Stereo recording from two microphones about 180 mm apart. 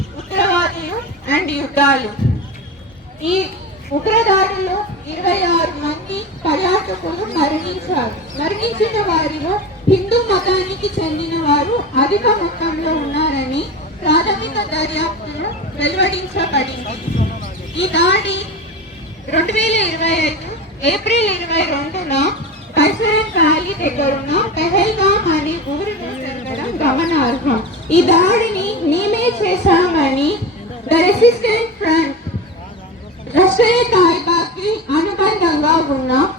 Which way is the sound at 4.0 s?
70° left (ahead or behind).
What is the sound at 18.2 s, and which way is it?
Music, 80° left.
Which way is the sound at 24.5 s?
70° left (ahead or behind).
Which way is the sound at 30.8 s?
70° left (ahead or behind).